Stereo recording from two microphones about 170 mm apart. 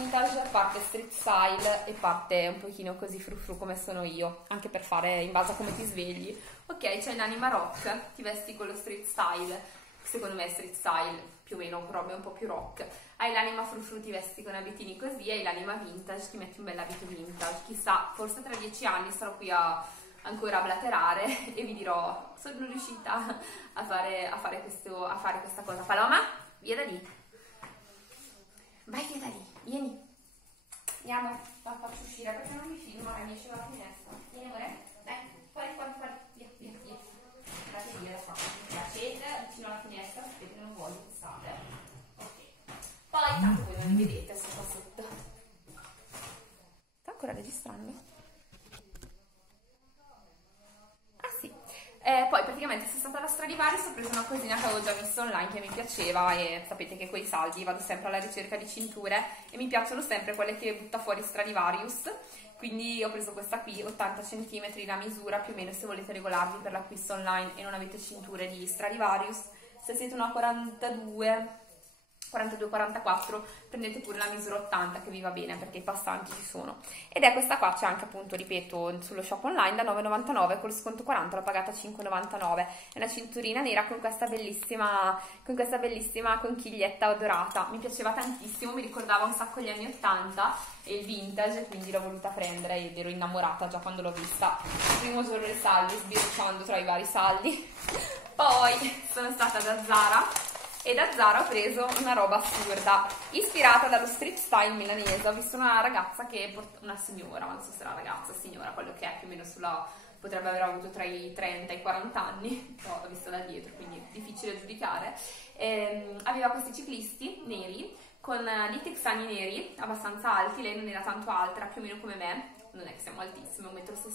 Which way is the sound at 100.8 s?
Centre (ahead or behind).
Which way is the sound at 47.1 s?
5° right (ahead or behind).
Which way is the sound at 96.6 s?
40° right (ahead or behind).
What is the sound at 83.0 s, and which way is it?
A woman's voice, 5° right (ahead or behind).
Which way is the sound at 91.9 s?
20° right (ahead or behind).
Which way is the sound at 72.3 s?
Centre (ahead or behind).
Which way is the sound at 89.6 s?
Centre (ahead or behind).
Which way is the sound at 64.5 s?
Centre (ahead or behind).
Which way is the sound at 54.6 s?
Centre (ahead or behind).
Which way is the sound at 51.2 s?
10° right (ahead or behind).